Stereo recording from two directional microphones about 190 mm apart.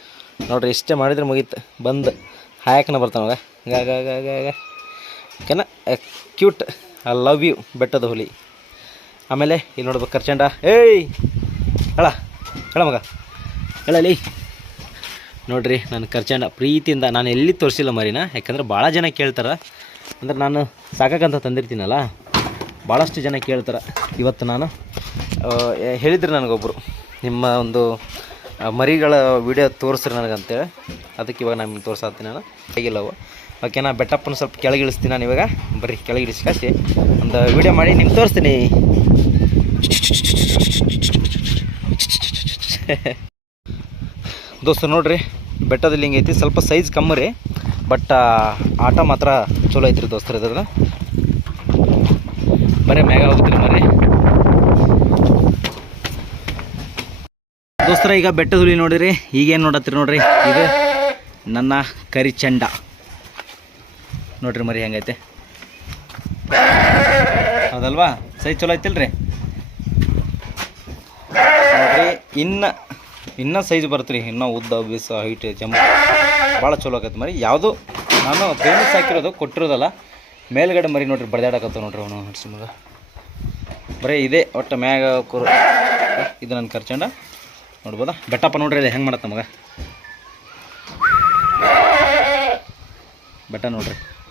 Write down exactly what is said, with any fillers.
ನೋಡಿರಿ, ಇಷ್ಟೇ ಮಾಡಿದ್ರೆ ಮುಗೀತು. ಬಂದು ಹಾಯಕನ ಬರ್ತಾವಾಗ ಗಾಗ ಗಾಗ ಓಕೆನಾ. ಕ್ಯೂಟ್, ಐ ಲವ್ ಯು ಬೆಟ್ಟದ ಹುಲಿ. ಆಮೇಲೆ ಇಲ್ಲಿ ನೋಡ್ಬೇಕು ಕರ್ಚಂಡ. ಏಯ್ ಹೇಳ ಹೇಳ ಮಗ ಹೇಳಲಿ. ನೋಡಿರಿ ನನ್ನ ಕರ್ಚಂಡ ಪ್ರೀತಿಯಿಂದ ನಾನು ಎಲ್ಲಿ ತೋರಿಸಿಲ್ಲ ಮರಿನ, ಯಾಕಂದ್ರೆ ಭಾಳ ಜನ ಕೇಳ್ತಾರೆ. ಅಂದ್ರೆ ನಾನು ಸಾಕಕ್ಕಂತ ತಂದಿರ್ತೀನಲ್ಲ, ಭಾಳಷ್ಟು ಜನ ಕೇಳ್ತಾರೆ. ಇವತ್ತು ನಾನು ಹೇಳಿದ್ರು ನನಗೊಬ್ಬರು, ನಿಮ್ಮ ಒಂದು ಮರಿಗಳ ವಿಡಿಯೋ ತೋರಿಸ್ರಿ ನನಗಂತೇಳಿ, ಅದಕ್ಕೆ ಇವಾಗ ನಾನು ತೋರಿಸಾತೀನಿ. ನಾನು ಹೇಗಿಲ್ಲವು ಓಕೆನಾ. ಬೆಟ್ಟಪ್ಪನ ಸ್ವಲ್ಪ ಕೆಳಗೆ ಇಳಿಸ್ತೀನಿ ನಾನು ಇವಾಗ. ಬರ್ರಿ ಕೆಳಗೆ ಇಳಿಸಿ ಕಾಸಿ ಒಂದು ವಿಡಿಯೋ ಮಾಡಿ ನಿಮ್ಗೆ ತೋರಿಸ್ತೀನಿ. ದೋಸ್ತ ನೋಡಿರಿ, ಬೆಟ್ಟದಲ್ಲಿ ಹಿಂಗೈತಿ, ಸ್ವಲ್ಪ ಸೈಜ್ ಕಮ್ಮಿ ರೀ, ಬಟ್ ಆಟ ಮಾತ್ರ ಚಲೋ ಐತ್ರಿ ದೋಸ್ತರು. ಇದ್ರದ್ದು ಬರೀ ಮ್ಯಾಗ ಹೋಗ್ತೀರಿ ಬರ್ರಿ ದೋಸ್ತರ. ಈಗ ಬೆಟ್ಟದ ಹುಲಿ ನೋಡಿರಿ, ಈಗೇನು ನೋಡತ್ತೀರಿ ನೋಡ್ರಿ, ಇದು ನನ್ನ ಕರಿಚಂಡ ನೋಡ್ರಿ ಮರಿ ಹೆಂಗೈತೆ. ಹೌದಲ್ವಾ, ಸೈಜ್ ಚಲೋ ಐತಿಲ್ರಿ ನೋಡ್ರಿ. ಇನ್ನು ಇನ್ನೂ ಸೈಜ್ ಬರ್ತೀರಿ, ಇನ್ನೂ ಉದ್ದ ಬೀಸ ಹೈಟ್ ಜಂಪ್ ಭಾಳ ಚಲೋ ಆಗತ್ತೆ ಮರಿ. ಯಾವುದು ನಾನು ಫೇಮಸ್ ಹಾಕಿರೋದು ಕೊಟ್ಟಿರೋದಲ್ಲ, ಮೇಲ್ಗಡೆ ಮರಿ ನೋಡ್ರಿ ಬಡ್ದಾಡಕತ್ತ ನೋಡ್ರಿ ಅವನು ಹಡ್ಸಿ ಮಗ. ಬರೀ ಇದೆ ಒಟ್ಟು ಮ್ಯಾಗ ಕುರು. ಇದು ನನ್ನ ಕರ್ಚಂಡ ನೋಡ್ಬೋದಾ. ಬೆಟ್ಟಪ್ಪ ನೋಡ್ರಿ ಅಲ್ಲಿ ಹೆಂಗೆ ಮಾಡತ್ತ ಮಗ ಬೆಟ್ಟ ನೋಡ್ರಿ.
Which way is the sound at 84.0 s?
Centre (ahead or behind).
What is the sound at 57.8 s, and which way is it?
Speech, centre (ahead or behind).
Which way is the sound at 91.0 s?
5° left (ahead or behind).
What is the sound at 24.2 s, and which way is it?
Speech, 20° left (ahead or behind).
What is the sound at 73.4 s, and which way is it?
Speech, 5° left (ahead or behind).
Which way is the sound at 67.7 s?
5° left (ahead or behind).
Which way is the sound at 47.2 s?
5° right (ahead or behind).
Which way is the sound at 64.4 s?
5° left (ahead or behind).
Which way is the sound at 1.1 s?
10° left (ahead or behind).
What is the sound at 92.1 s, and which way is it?
Goat, 15° right (ahead or behind).